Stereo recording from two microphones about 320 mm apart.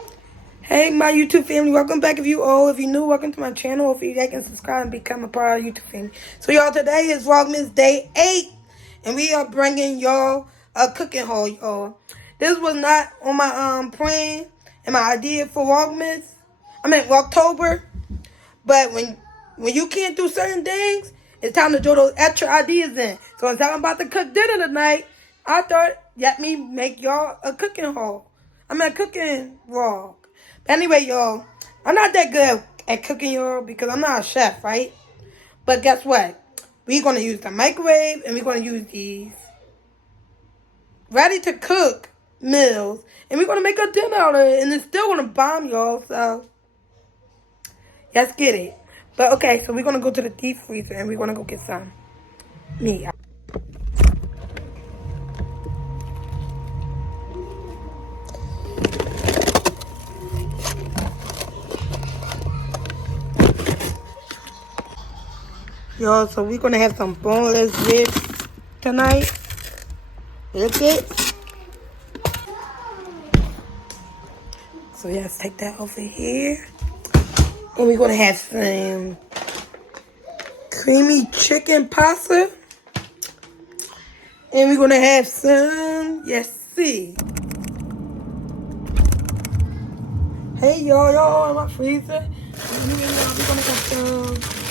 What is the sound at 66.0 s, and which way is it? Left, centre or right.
A woman's voice, centre.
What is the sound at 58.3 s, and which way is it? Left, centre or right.
Power windows, centre.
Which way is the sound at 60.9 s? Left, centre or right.
Centre.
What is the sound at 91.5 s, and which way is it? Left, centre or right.
Speech, centre.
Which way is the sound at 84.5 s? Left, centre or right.
Centre.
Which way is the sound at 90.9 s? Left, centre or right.
Centre.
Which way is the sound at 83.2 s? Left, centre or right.
Centre.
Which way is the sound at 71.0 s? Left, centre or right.
Centre.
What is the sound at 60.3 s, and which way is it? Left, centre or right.
Music, centre.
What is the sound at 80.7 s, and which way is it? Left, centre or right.
Speech, centre.